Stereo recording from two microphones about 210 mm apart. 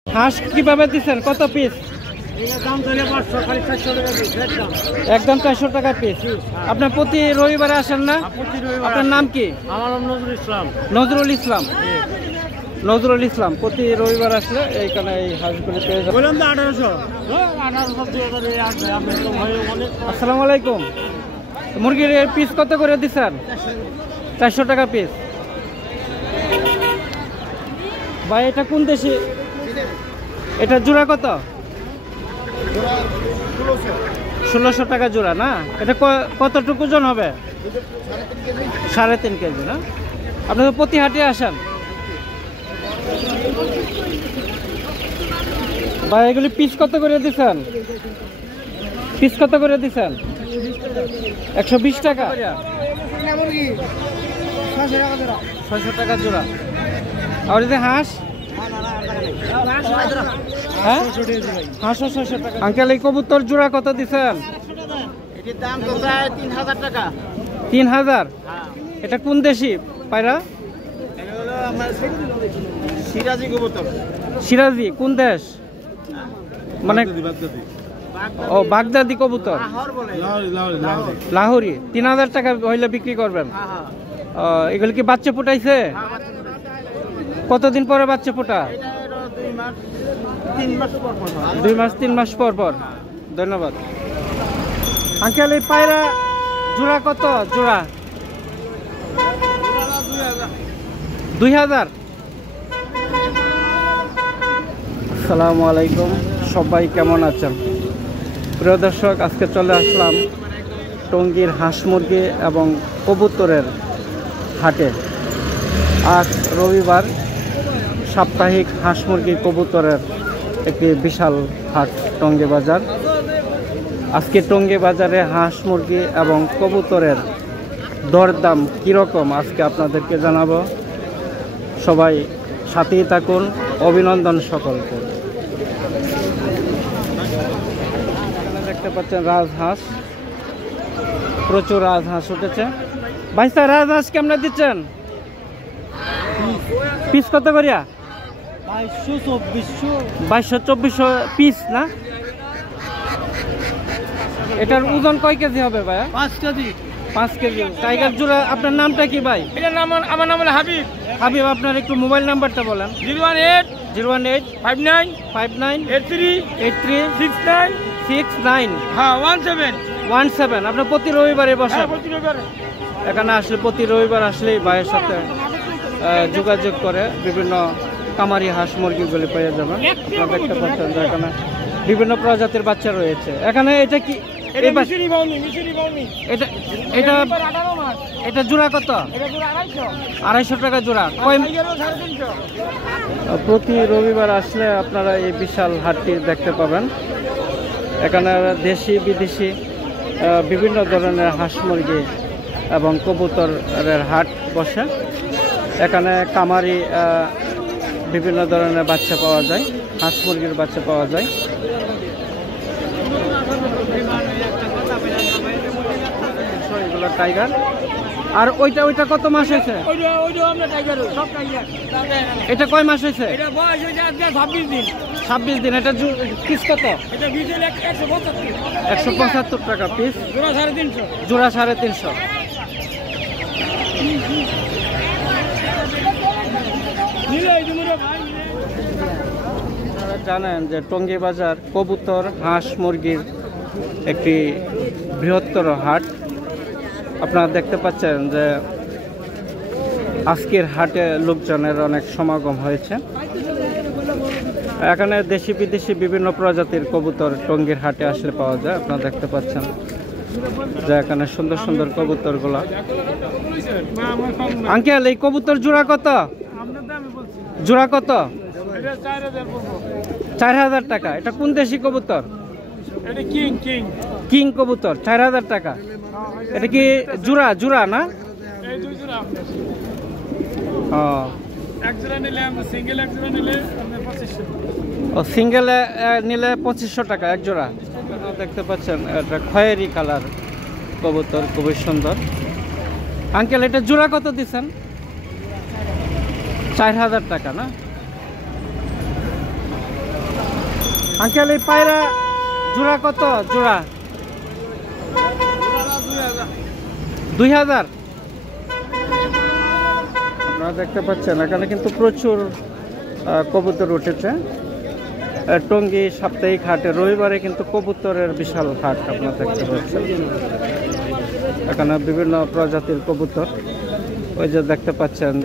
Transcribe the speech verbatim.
হাঁস কিভাবে দিচ্ছেন, কত পিস? একদম চারশো টাকা পিস। আপনার প্রতি রবিবারে আসেন না? আপনার নাম কি? আমার নাম নজরুল ইসলাম। নজরুল ইসলাম নজরুল ইসলাম প্রতি রবিবার আসলে এইখানে এই হাঁসগুলি পেয়ে যাবেন। আসসালামু আলাইকুম। মুরগির পিস কত করে দিচ্ছেন? চারশো টাকা পিস। ভাই এটা কোন দেশি? এটা জোড়া কত? ষোলোশো টাকা জোড়া না? এটা কতটুকু ওজন হবে? সাড়ে তিন কেজি না? আপনি তো প্রতি হাটে আসেন ভাই। এগুলি পিস কত করে দিচ্ছেন? পিস কত করে দিচ্ছেন? একশো বিশ টাকা। ছয়শো টাকা জোড়া। আর যদি হাঁস? হ্যাঁ হাঁসও ছয়শো টাকা। আঙ্কেল এই কবুতর জোড়া কত দিচ্ছেন? তিন হাজার টাকা। তিন হাজার? এটা কোন দেশি পায়রা? সিরাজি কবুতর। সিরাজি কোন দেশ? মানে ও বাগদাদি কবুতর। লাহোরি। তিন হাজার টাকা হইলে বিক্রি করবেন? এগুলো কি বাচ্চা ফুটাইছে? কতদিন পরে বাচ্চা ফোটা? দুই মাস তিন মাস পর পর। ধন্যবাদ আঙ্কেল। এই পায়রা জোড়া কত? জোড়া দুই হাজার। আসসালামু আলাইকুম, সবাই কেমন আছেন? প্রিয় দর্শক, আজকে চলে আসলাম টঙ্গীর হাঁস মুরগি এবং কবুতরের হাটে। আজ রবিবার, সাপ্তাহিক হাঁস মুরগি কবুতরের একটি বিশাল হাট টঙ্গী বাজার। আজকে টঙ্গী বাজারে হাঁস মুরগি এবং কবুতরের দরদাম কীরকম আজকে আপনাদেরকে জানাবো। সবাই সাথেই থাকুন। অভিনন্দন সকলকে। দেখতে পাচ্ছেন রাজহাঁস, প্রচুর রাজহাঁস উঠেছে। ভাইসা রাজহাঁস কেমন দিচ্ছেন? পিস কত করিয়া? বাইশশো চব্বিশশো বাইশশো চব্বিশশো পিস না? এটার ওজন কয় কেজি হবে ভাইয়া? পাঁচ কেজি। পাঁচ কেজি। টাইগার জোড়া। আপনার নামটা কি ভাই? এটার নাম, আমার নাম হলো হাবিব। হাবিব, আপনার একটু মোবাইল নাম্বারটা বলেন। Zero one eight zero one eight five nine five nine eight three eight three six nine six nine হ্যাঁ ওয়ান সেভেন ওয়ান সেভেন। আপনার প্রতি রবিবারে বসে? এখানে আসলে প্রতি রবিবার আসলেই ভাইয়ের সাথে যোগাযোগ করে বিভিন্ন কামারি হাঁস মুরগিগুলি পেয়ে যাবেন। আপনারা দেখতে পাচ্ছেন যে এখানে বিভিন্ন প্রজাতির বাচ্চা রয়েছে। এখানে এটা কি এটা এটা এটা জোড়া কত? আড়াইশো টাকা জোড়া। প্রতি রবিবার আসলে আপনারা এই বিশাল হাটটি দেখতে পাবেন। এখানে দেশি বিদেশি বিভিন্ন ধরনের হাঁস মুরগি এবং কবুতরের হাট বসে। এখানে কামারি বিভিন্ন ধরনের বাচ্চা পাওয়া যায়, হাঁস মুরগির বাচ্চা পাওয়া যায়। এগুলো টাইগার। আর ওইটা ওইটা কত মাস হয়েছে? এটা কয় মাস হয়েছে? ছাব্বিশ দিন। এটা পিস কত? একশো পঁচাত্তর টাকা পিস। জোড়া সাড়ে তিনশো। জানেন যে টঙ্গী বাজার কবুতর হাঁস মুরগির একটি বৃহত্তর হাট। আপনারা দেখতে পাচ্ছেন যে আজকের হাটে লোকজনের অনেক সমাগম হয়েছে। এখানে দেশি বিদেশি বিভিন্ন প্রজাতির কবুতর টঙ্গীর হাটে আসলে পাওয়া যায়। আপনারা দেখতে পাচ্ছেন যে এখানে সুন্দর সুন্দর কবুতরগুলা। আঙ্কেল এই কবুতর জোড়া কত? জোড়া কত? চার হাজার টাকা। এটা কোন দেশি কবুতর? কিং কবুতর। চার হাজার টাকা। এটা কি জোড়া জোড়া না? ও সিঙ্গেলে নিলে পঁচিশশো টাকা এক জোড়া। দেখতে পাচ্ছেন এটা খয়েরি কালার কবুতর, খুবই সুন্দর। আঙ্কেল এটা জোড়া কত দিচ্ছেন? চার হাজার টাকা না? আঙ্কেল এই পায়রা জোড়া কত? জোড়া দুই হাজার। আপনারা দেখতে পাচ্ছেন এখানে কিন্তু প্রচুর কবুতর উঠেছে। টঙ্গী সাপ্তাহিক হাটে রবিবারে কিন্তু কবুতরের বিশাল হাট আপনারা দেখতে পাচ্ছেন। এখানে বিভিন্ন প্রজাতির কবুতর ওই যে দেখতে পাচ্ছেন।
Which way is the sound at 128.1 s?
10° right (ahead or behind).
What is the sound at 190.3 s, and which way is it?
Speech, 5° left (ahead or behind).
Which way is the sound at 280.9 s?
5° right (ahead or behind).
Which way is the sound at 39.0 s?
5° left (ahead or behind).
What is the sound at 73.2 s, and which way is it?
Speech, centre (ahead or behind).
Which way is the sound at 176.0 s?
5° left (ahead or behind).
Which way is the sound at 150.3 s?
5° right (ahead or behind).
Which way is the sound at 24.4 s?
5° right (ahead or behind).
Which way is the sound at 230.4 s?
35° left (ahead or behind).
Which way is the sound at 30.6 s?
5° left (ahead or behind).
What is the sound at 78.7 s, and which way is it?
Speech, 5° right (ahead or behind).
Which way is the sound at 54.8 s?
35° left (ahead or behind).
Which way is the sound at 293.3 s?
5° left (ahead or behind).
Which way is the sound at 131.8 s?
10° right (ahead or behind).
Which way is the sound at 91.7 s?
5° right (ahead or behind).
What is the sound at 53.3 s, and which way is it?
Speech, 40° left (ahead or behind).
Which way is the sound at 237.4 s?
40° left (ahead or behind).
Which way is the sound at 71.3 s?
Centre (ahead or behind).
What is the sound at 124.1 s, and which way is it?
Speech, 5° right (ahead or behind).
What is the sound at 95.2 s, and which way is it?
Speech, 10° right (ahead or behind).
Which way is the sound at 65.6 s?
Centre (ahead or behind).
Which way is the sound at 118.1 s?
10° right (ahead or behind).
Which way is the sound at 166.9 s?
10° left (ahead or behind).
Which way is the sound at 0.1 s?
Centre (ahead or behind).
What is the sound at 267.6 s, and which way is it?
Speech, centre (ahead or behind).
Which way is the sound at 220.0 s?
30° right (ahead or behind).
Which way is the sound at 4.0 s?
55° right (ahead or behind).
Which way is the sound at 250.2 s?
10° right (ahead or behind).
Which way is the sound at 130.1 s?
20° right (ahead or behind).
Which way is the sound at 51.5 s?
Centre (ahead or behind).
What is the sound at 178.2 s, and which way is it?
Speech, centre (ahead or behind).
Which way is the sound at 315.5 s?
5° right (ahead or behind).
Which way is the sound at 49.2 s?
Centre (ahead or behind).